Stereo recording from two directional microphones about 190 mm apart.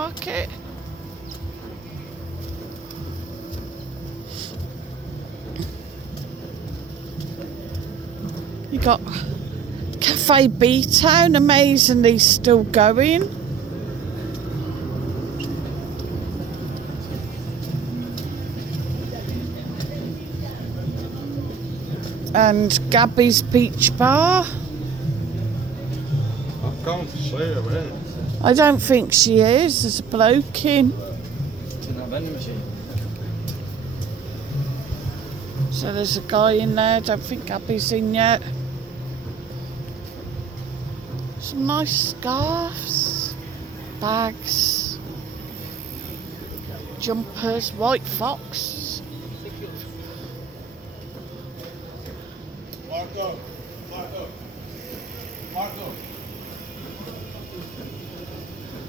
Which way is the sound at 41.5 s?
10° right (ahead or behind).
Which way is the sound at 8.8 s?
35° right (ahead or behind).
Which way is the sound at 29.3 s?
30° right (ahead or behind).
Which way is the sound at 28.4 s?
15° right (ahead or behind).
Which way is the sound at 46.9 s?
15° right (ahead or behind).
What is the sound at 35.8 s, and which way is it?
Speech, 25° right (ahead or behind).